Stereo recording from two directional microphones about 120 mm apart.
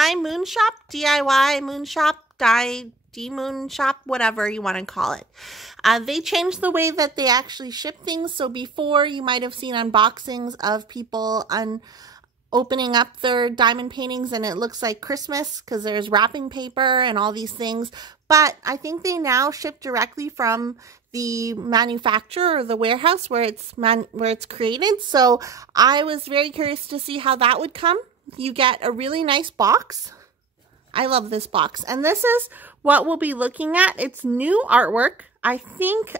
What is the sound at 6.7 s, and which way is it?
A woman's voice, 25° right (ahead or behind).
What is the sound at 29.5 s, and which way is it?
Speech, 30° right (ahead or behind).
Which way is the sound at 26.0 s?
50° right (ahead or behind).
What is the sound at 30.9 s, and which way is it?
Speech, 50° right (ahead or behind).